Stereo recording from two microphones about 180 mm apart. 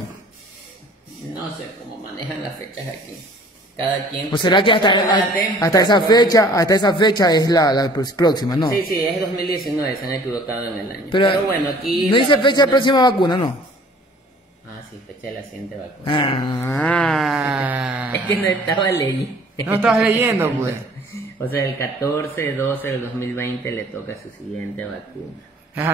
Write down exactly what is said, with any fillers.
No sé cómo manejan las fechas aquí. Cada quien. ¿O será que hasta, hasta, hasta esa fecha, hasta esa fecha es la, la pues, próxima, no? Sí, sí, es dos mil diecinueve, se han equivocado en el año. Pero, Pero bueno, aquí. No dice fecha de próxima vacuna, ¿no? Ah, sí, fecha de la siguiente vacuna. Ah. Es que no estaba leyendo. No estabas leyendo, pues. O sea, el catorce doce del dos mil veinte le toca su siguiente vacuna.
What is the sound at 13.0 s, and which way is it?
Speech, 25° left (ahead or behind).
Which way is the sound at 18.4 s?
20° left (ahead or behind).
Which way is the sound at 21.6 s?
15° left (ahead or behind).